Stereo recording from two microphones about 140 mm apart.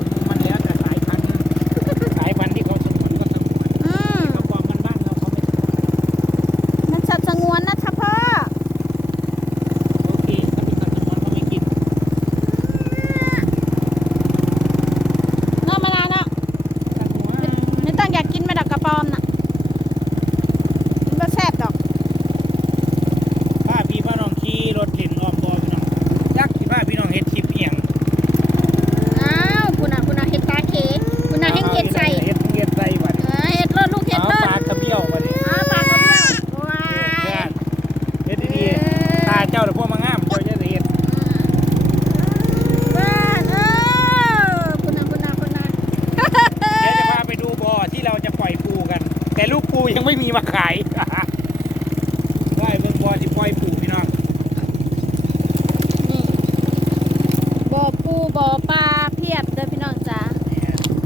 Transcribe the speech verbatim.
มันแล้วแต่สายพันธุ์สายพันธุ์ที่เขาสงวนก็สงวนกระป๋อมมันบ้านเราเขาไม่สงวนมันสัตว์สงวนนะคะพ่อโอเคถ้าเป็นสัตว์สงวนก็ไม่กินน่ามานานแล้วไม่ต้องอยากกินไม่ดอกกระป๋อมน่ะมันก็แซ่บดอกป้าพี่ป้าน้องขี่รถเล่นอ้อมบ่อพี่น้องยักษ์ที่ป้าพี่น้องเฮ็ดคลิปเอียงอ้าวคุณน่ะคุณน่ะเฮ็ดตาเขคุณน่ะเฮ็ดเฮ็ดใส่เฮ็ดเฮ็ดใส่บัดเออเฮ็ดรถลูกเฮ็ดรถปลากระเบี้ยวบัดนี้อ้าวปลากระเบี้ยวว้าเฮ็ดดีๆตาเจ้าแต่พวกมางามเจ้าจะเฮ็ดบ้านเออคุณน่ะคุณน่ะคุณน่ะเดี๋ยวจะพาไปดูบ่อที่เราจะปล่อยปูกันแต่ลูกปูยังไม่มีมาขายว่าเบิ่งบ่อที่ปล่อยปูพี่น้องนี่บ่อปูบ่อปลาเพียบเด้อพี่น้องจ้า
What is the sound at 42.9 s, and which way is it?
Vehicle, 15° left (ahead or behind).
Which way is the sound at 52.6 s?
75° right (ahead or behind).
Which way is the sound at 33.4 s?
Centre (ahead or behind).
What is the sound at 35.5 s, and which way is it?
Baby cry, 10° left (ahead or behind).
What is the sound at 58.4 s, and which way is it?
Music, 35° right (ahead or behind).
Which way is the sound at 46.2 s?
5° right (ahead or behind).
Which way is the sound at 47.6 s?
90° left.